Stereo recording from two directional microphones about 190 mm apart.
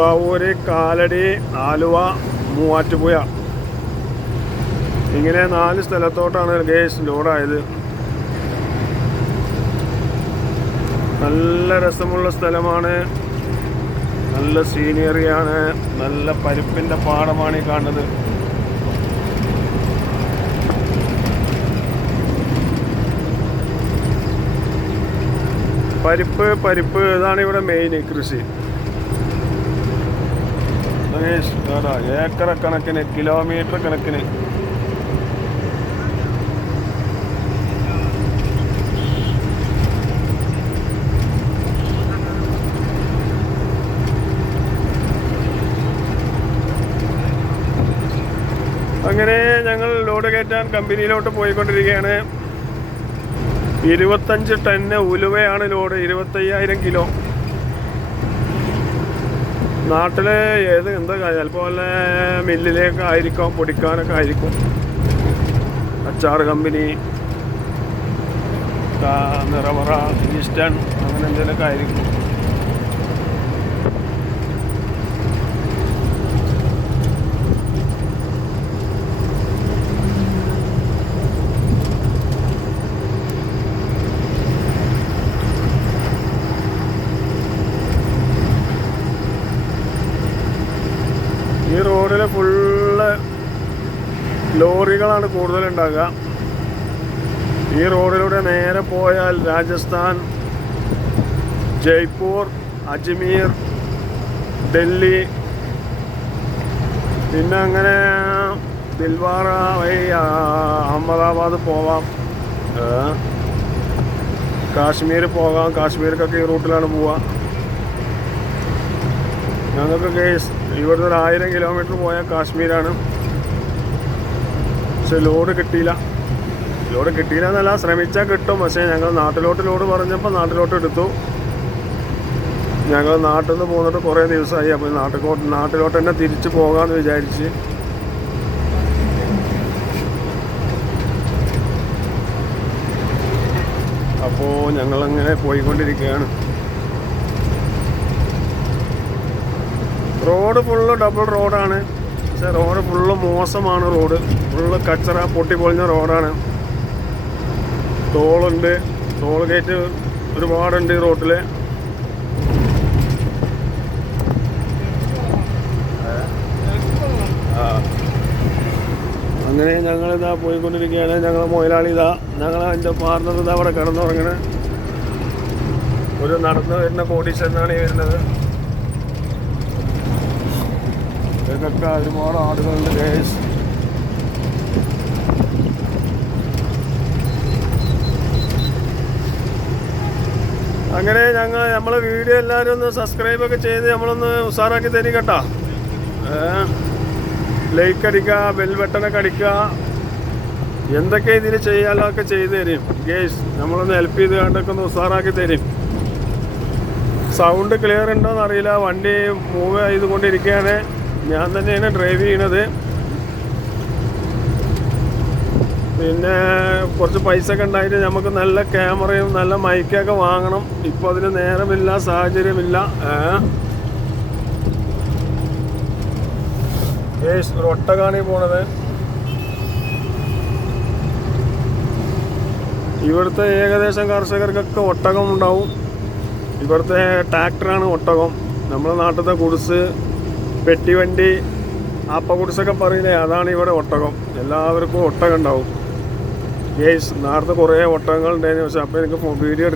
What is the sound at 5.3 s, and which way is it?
Speech, 5° right (ahead or behind).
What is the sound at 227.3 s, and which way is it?
Speech, 5° right (ahead or behind).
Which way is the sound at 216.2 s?
5° left (ahead or behind).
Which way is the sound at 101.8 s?
10° right (ahead or behind).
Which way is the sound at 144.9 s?
10° right (ahead or behind).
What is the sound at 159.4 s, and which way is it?
Speech, 10° right (ahead or behind).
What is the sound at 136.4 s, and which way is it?
Speech, 10° right (ahead or behind).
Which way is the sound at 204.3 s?
Centre (ahead or behind).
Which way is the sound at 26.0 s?
10° right (ahead or behind).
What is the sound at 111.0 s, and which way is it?
Speech, 5° right (ahead or behind).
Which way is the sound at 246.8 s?
Centre (ahead or behind).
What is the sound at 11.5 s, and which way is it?
Speech, 10° right (ahead or behind).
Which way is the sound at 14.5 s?
10° right (ahead or behind).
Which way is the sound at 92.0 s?
5° right (ahead or behind).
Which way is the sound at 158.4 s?
10° right (ahead or behind).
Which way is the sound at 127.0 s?
10° right (ahead or behind).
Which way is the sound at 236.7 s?
5° left (ahead or behind).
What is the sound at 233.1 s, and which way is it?
Speech, centre (ahead or behind).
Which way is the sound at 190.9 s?
10° right (ahead or behind).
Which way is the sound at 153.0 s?
10° right (ahead or behind).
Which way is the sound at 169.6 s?
40° right (ahead or behind).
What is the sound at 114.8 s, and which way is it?
Speech, 10° right (ahead or behind).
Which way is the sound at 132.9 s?
10° right (ahead or behind).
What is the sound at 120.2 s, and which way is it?
Speech, 10° right (ahead or behind).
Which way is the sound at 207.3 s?
Centre (ahead or behind).